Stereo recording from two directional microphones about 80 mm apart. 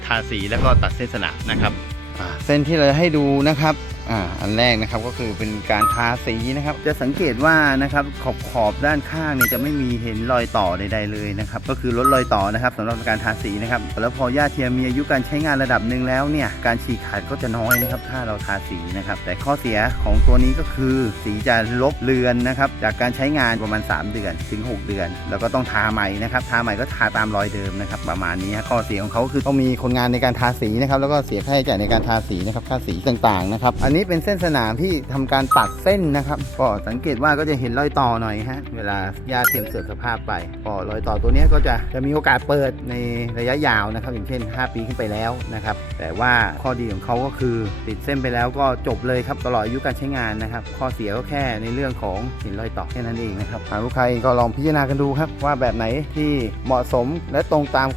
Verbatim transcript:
ทาสีแล้วก็ตัดเส้นสนามนะครับเส้นที่เราให้ดูนะครับอ่าอันแรกนะครับก็คือเป็นการทาสีนะครับจะสังเกตว่านะครับขอบขอบด้านข้างเนี่ยจะไม่มีเห็นรอยต่อใดๆเลยนะครับก็คือลดรอยต่อนะครับสำหรับการทาสีนะครับแล้วพอหญ้าเทียมมีอายุการใช้งานระดับหนึ่งแล้วเนี่ยการฉีกขาดก็จะน้อยนะครับถ้าเราทาสีนะครับแต่ข้อเสียของตัวนี้ก็คือสีจะลบเลือนนะครับจากการใช้งานประมาณสามเดือนถึงหกเดือนแล้วก็ต้องทาใหม่นะครับทาใหม่ก็ทาตามรอยเดิมนะครับประมาณนี้ข้อเสียของเขาคือต้องมีคนงานในการทาสีนะครับแล้วก็เสียค่าใช้จ่ายในการทาสีนะครับค่าสีต่างๆนะครับอันนี้เป็นเส้นสนามที่ทำการตัดเส้นนะครับก็สังเกตว่าก็จะเห็นรอยต่อหน่อยฮะเวลาหญ้าเทียมเสื่อมสภาพไปก็รอยต่อตัวนี้ก็จะจะมีโอกาสเปิดในระยะยาวนะครับอย่างเช่นห้าปีขึ้นไปแล้วนะครับแต่ว่าข้อดีของเขาก็คือติดเส้นไปแล้วก็จบเลยครับตลอดอายุการใช้งานนะครับข้อเสียก็แค่ในเรื่องของเห็นรอยต่อแค่นั้นเองนะครับทางลูกค้าก็ลองพิจารณากันดูครับว่าแบบไหนที่เหมาะสมและตรงตาม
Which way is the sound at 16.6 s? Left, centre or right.
Left.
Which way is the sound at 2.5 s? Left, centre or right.
Left.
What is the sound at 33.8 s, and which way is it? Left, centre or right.
Speech, left.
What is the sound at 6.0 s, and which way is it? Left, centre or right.
Speech, left.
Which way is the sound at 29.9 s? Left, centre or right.
Left.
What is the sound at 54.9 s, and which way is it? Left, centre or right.
Speech, left.